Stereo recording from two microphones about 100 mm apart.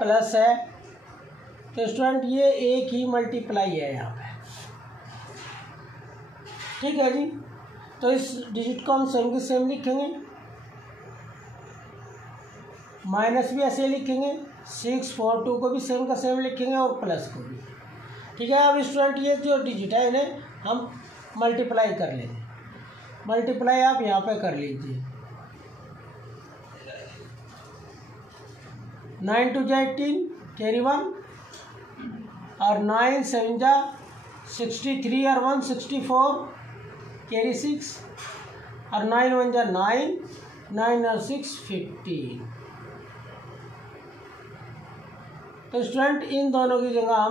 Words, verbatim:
Plus है, तो student ये एक ही मल्टीप्लाई है यहाँ पे, ठीक है जी। तो इस डिजिट को हम सेम की सेम लिखेंगे, माइनस भी ऐसे लिखेंगे, सिक्स फोर टू को भी सेम का सेम लिखेंगे और प्लस को भी, ठीक है। अब स्टूडेंट ये जो डिजिट है इन्हें हम मल्टीप्लाई कर लेंगे, मल्टीप्लाई आप यहाँ पे कर लीजिए, नाइन टू जा एटीन कैरी वन और नाइन सेवन जा सिक्सटी थ्री और one sixty four carry six और नाइन वन जा नाइन, नाइन और सिक्स फिफ्टीन। तो स्टूडेंट इन दोनों की जगह हम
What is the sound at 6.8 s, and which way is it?
A woman's voice, 60° right (ahead or behind).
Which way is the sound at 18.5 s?
75° right (ahead or behind).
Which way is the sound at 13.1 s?
25° right (ahead or behind).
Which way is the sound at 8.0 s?
45° right (ahead or behind).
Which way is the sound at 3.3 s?
10° right (ahead or behind).